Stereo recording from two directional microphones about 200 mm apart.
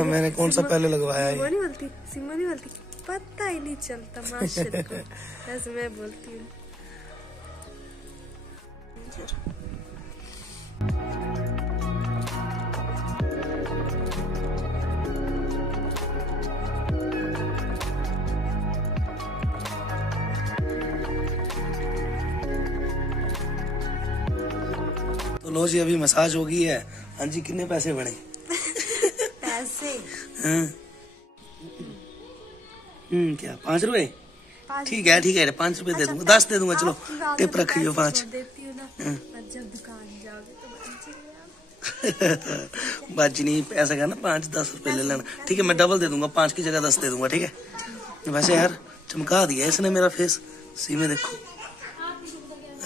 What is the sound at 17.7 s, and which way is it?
Music, centre (ahead or behind).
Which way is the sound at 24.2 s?
Centre (ahead or behind).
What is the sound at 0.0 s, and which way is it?
Speech, 5° right (ahead or behind).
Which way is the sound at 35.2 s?
Centre (ahead or behind).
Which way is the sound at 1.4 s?
5° left (ahead or behind).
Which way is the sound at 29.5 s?
15° right (ahead or behind).